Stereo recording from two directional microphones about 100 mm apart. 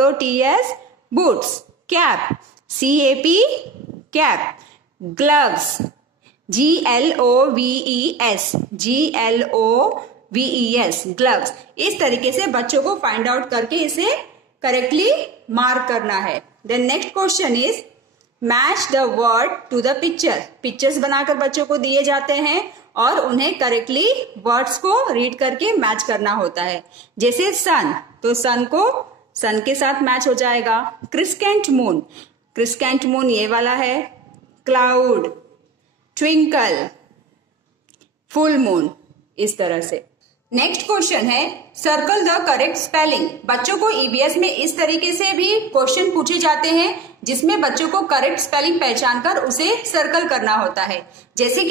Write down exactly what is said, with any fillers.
T as boots. Cap. C A P, cap. Gloves. G L O V E S. G L O V E S. Gloves. इस तरीके से बच्चों को find out करके इसे correctly mark करना है. Then next question is match the word to the picture. Pictures बनाकर बच्चों को दिए जाते हैं और उन्हें करेक्टली वर्ड्स को रीड करके मैच करना होता है. जैसे सन, तो सन को सन के साथ मैच हो जाएगा. क्रिस्केंट मून, क्रिस्केंट मून ये वाला है. क्लाउड, ट्विंकल, फुल मून, इस तरह से. नेक्स्ट क्वेश्चन है सर्कल द करेक्ट स्पेलिंग. बच्चों को ईवीएस में इस तरीके से भी क्वेश्चन पूछे जाते हैं जिसमें बच्चों को करेक्ट स्पेलिंग पहचान कर उसे सर्कल करना होता है. जैसे कि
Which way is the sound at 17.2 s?
35° right (ahead or behind).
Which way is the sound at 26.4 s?
65° right (ahead or behind).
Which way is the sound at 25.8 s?
45° right (ahead or behind).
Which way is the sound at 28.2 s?
75° right (ahead or behind).